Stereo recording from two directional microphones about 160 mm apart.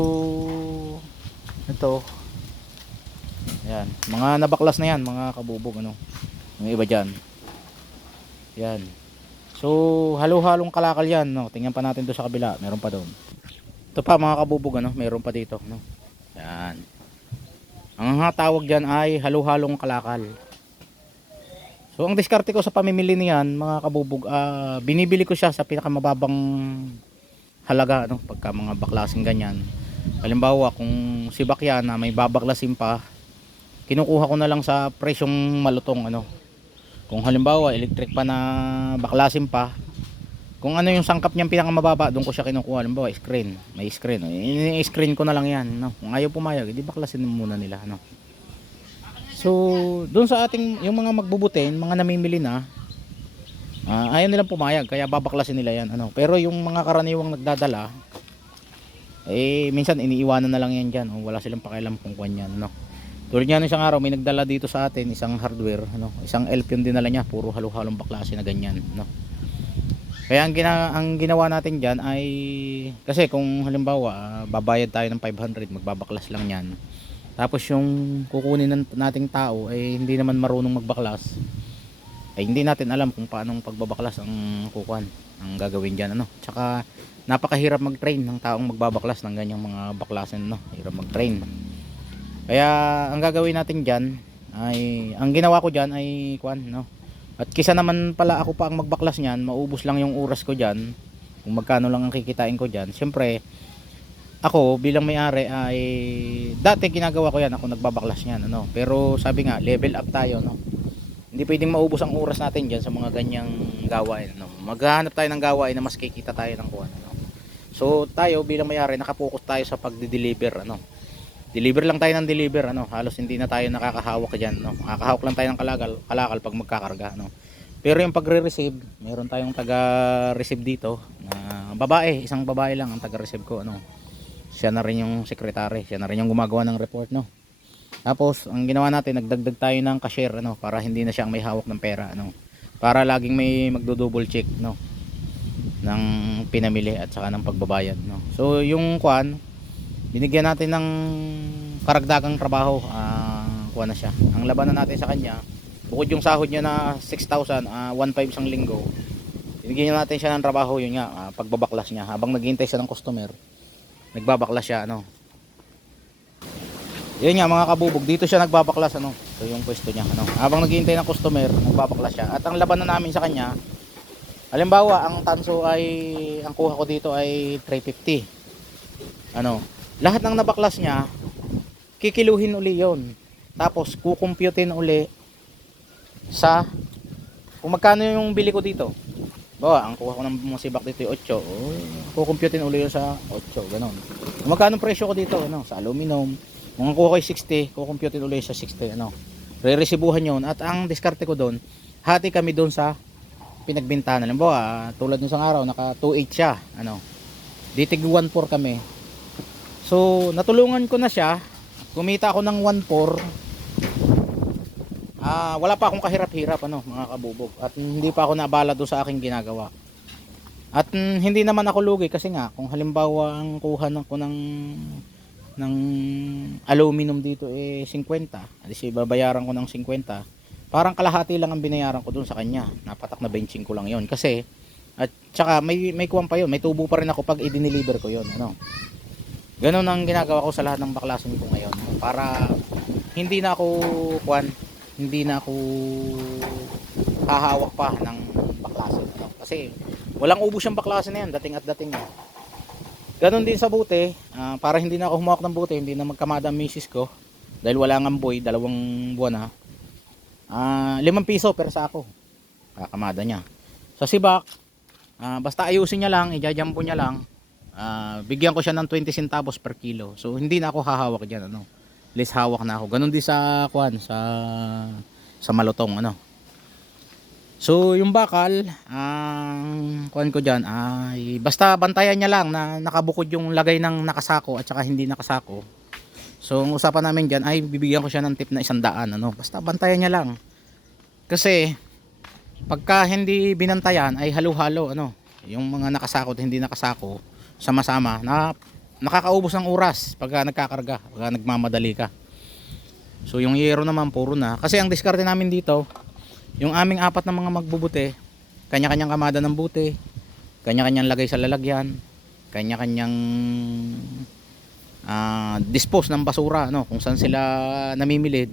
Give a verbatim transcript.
ito, yan, mga nabaklas na yan mga kabubog, ano, yung iba dyan, yan. So halo-halong kalakal yan, no? Tingnan pa natin doon sa kabila, meron pa doon. Ito pa mga kabubog, ano, meron pa dito, no? Yan. Ang tawag dyan ay halo-halong kalakal. So ang diskarte ko sa pamimili niyan mga kabubog, uh, binibili ko siya sa pinakamababang halaga, no? Pagka mga baklasing ganyan, halimbawa kung si bakya na may babaklasin pa, kinukuha ko na lang sa presyong malutong, ano. Kung halimbawa electric pa na baklasin pa, kung ano yung sangkap niyang pinakamababa, doon ko siya kinukuha. Halimbawa screen, may screen, i-screen ko na lang yan, no? Kung ayaw pumayag, hindi baklasin muna nila, no? So doon sa ating yung mga magbubutin, mga namimili na, uh, ayaw nilang pumayag, kaya babaklasin nila yan, ano. Pero yung mga karaniwang nagdadala, eh minsan iniiwanan na lang yan dyan, o wala silang pakialam kung kuwan yan, no. Tulad nga isang araw may nagdala dito sa atin isang hardware, ano, isang elf yung dinala niya, puro halo-halong baklase na ganyan, no. Kaya ang, gina, ang ginawa natin dyan ay, kasi kung halimbawa uh, babayad tayo ng five hundred, magbabaklas lang yan, tapos yung kukunin nating tao ay hindi naman marunong magbaklas, ay hindi natin alam kung paano pagbabaklas ang kukuhan, ang gagawin dyan, ano. Tsaka napakahirap mag-train ng taong magbabaklas ng ganyang mga baklasin, no. Hirap mag-train. Kaya ang gagawin natin dyan ay, ang ginawa ko dyan ay kuan, no. At kisa naman pala ako pa ang magbaklas niyan, maubos lang yung oras ko dyan, kung magkano lang ang kikitain ko dyan. Siyempre ako bilang may-ari ay dati ginagawa ko yan, ako nagbabaklas niyan, ano. Pero sabi nga level up tayo, no. Hindi pwedeng maubos ang oras natin dyan sa mga ganyang gawain, no. Maghahanap tayo ng gawain na mas kikita tayo ng kuan, ano. So tayo bilang may-ari nakapokus tayo sa pagde-deliver, ano. Deliver lang tayo ng deliver, ano. Halos hindi na tayo nakakahawak diyan, no. Nakakahawak lang tayo ng kalakal, kalakal pag magkakarga, no. Pero yung pagre-receive, meron tayong taga-receive dito na babae, isang babae lang ang taga-receive ko, ano. Siya na rin yung secretary, siya na rin yung gumagawa ng report, no. Tapos ang ginawa natin, nagdagdag tayo ng cashier, ano, para hindi na siya ang may hawak ng pera, ano. Para laging may magdo-double check, no, ng pinamili at saka ng pagbabayad, no. So yung kuan, binigyan natin ng karagdagang trabaho, uh, kuha na siya. Ang labanan natin sa kanya, bukod yung sahod niya na six thousand, uh, one five isang linggo, binigyan natin siya ng trabaho, yun nga, uh, pagbabaklas niya. Habang naghihintay siya ng customer, nagbabaklas siya, ano. Yun nga mga kabubog, dito siya nagbabaklas ano. So yung pwesto niya ano. Habang naghihintay ng customer, nagbabaklas siya. At ang laban na namin sa kanya, halimbawa ang tanso ay ang kuha ko dito ay three fifty. Ano, lahat ng nabaklas niya kikiluhin uli 'yon. Tapos kukumputin uli sa kung magkano yung bili ko dito. Bawa, ang kuha ko ng musibak dito ay eight. Oh, kukumputin uli 'yon sa eight, ganoon. Kung magkano presyo ko dito ano, sa aluminum, kung ang kuha ko ay sixty, kukumputin uli sa sixty ano. Re-resibuhan 'yon at ang diskarte ko doon, hati kami doon sa pinagbentahan. Halimbawa, tulad ng isang araw naka two eight siya, ano. Ditig one four kami. So, natulungan ko na siya. Kumita ako ng one four. Ah, wala pa akong kahirap-hirap ano, mga kabubog. At hindi pa ako naabala doon sa aking ginagawa. At mm, hindi naman ako lugi kasi nga kung halimbawa ang kuha ko ng ng aluminum dito eh fifty, at babayaran ko ng fifty. Parang kalahati lang ang binayaran ko doon sa kanya. Napatak na benching ko lang 'yon kasi at saka may may kuwang pa 'yon, may tubo pa rin ako pag i-deliver ko 'yon, ano. Ganun ang ginagawa ko sa lahat ng baklasan ko ngayon para hindi na ako kuan, hindi na ako hahawak pa ng baklasan, ano? Kasi walang ubos yung baklasan na yan, dating at dating na. Ganun din sa bote, uh, para hindi na ako humawak ng bote, hindi na magkamada ang misis ko dahil wala ng boy, dalawang buwan na. Uh, limang piso per sako kakamada niya. Sa sibak, uh, basta ayusin niya lang, ijajampo niya lang. Uh, bigyan ko siya ng twenty centavos per kilo. So hindi na ako hahawak diyan, ano. Less hawak na ako. Ganun din sa kuan, sa sa malutong, ano. So yung bakal, ang uh, kuan ko diyan ay basta bantayan niya lang na nakabukod yung lagay ng nakasako at saka hindi nakasako. So ang usapan namin diyan ay bibigyan ko siya ng tip na isang daan, ano. Basta bantayan niya lang. Kasi pagka hindi binantayan ay halo-halo, ano. Yung mga nakasako at hindi nakasako sama-sama na nakakaubos ng oras pagka nagkakarga, pagka nagmamadali ka. So yung yero naman puro na kasi ang diskarte namin dito, yung aming apat na mga magbubute, kanya-kanyang kamada ng bute, kanya-kanyang lagay sa lalagyan, kanya-kanyang uh, dispose ng basura, no, kung saan sila namimili.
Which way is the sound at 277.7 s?
20° left (ahead or behind).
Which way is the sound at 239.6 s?
5° left (ahead or behind).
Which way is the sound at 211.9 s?
Centre (ahead or behind).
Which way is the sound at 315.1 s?
Centre (ahead or behind).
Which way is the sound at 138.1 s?
25° right (ahead or behind).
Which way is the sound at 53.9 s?
35° left (ahead or behind).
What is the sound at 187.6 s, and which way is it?
Speech, 10° left (ahead or behind).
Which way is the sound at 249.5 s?
10° right (ahead or behind).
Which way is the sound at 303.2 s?
Centre (ahead or behind).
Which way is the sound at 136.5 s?
25° right (ahead or behind).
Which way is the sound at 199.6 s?
Centre (ahead or behind).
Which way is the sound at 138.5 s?
5° right (ahead or behind).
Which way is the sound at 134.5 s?
20° right (ahead or behind).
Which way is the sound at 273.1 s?
25° right (ahead or behind).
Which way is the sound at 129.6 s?
Centre (ahead or behind).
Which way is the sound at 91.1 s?
5° right (ahead or behind).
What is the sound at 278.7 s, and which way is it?
Speech, centre (ahead or behind).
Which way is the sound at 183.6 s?
Centre (ahead or behind).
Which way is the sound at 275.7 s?
10° right (ahead or behind).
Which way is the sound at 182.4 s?
15° right (ahead or behind).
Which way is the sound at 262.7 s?
5° right (ahead or behind).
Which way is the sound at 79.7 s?
10° right (ahead or behind).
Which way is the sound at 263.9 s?
10° left (ahead or behind).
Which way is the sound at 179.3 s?
Centre (ahead or behind).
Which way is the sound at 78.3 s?
35° right (ahead or behind).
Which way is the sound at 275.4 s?
20° right (ahead or behind).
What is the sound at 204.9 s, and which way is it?
A man's voice, 25° right (ahead or behind).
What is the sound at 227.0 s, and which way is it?
A man's voice, 20° right (ahead or behind).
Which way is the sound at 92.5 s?
10° right (ahead or behind).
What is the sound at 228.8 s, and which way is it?
A man's voice, 5° left (ahead or behind).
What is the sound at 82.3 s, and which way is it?
Speech, centre (ahead or behind).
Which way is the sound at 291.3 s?
5° right (ahead or behind).